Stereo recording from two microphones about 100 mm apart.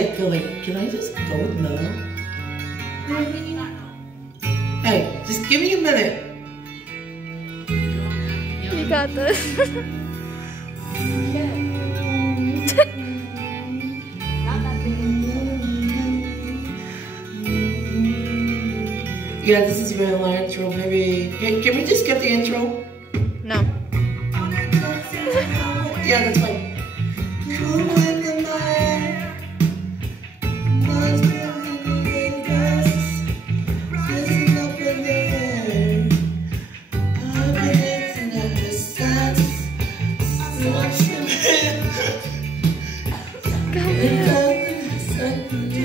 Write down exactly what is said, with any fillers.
I feel like, can I just go with no? How can you not know? Hey, just give me a minute. You got this. Yeah, this is real intro, baby. Can, can we just skip the intro? No. Yeah, that's fine.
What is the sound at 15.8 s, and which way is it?
Music, 35° right (ahead or behind).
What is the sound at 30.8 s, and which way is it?
Music, 30° right (ahead or behind).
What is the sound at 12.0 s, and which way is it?
Music, 20° right (ahead or behind).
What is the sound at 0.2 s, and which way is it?
Speech, 20° right (ahead or behind).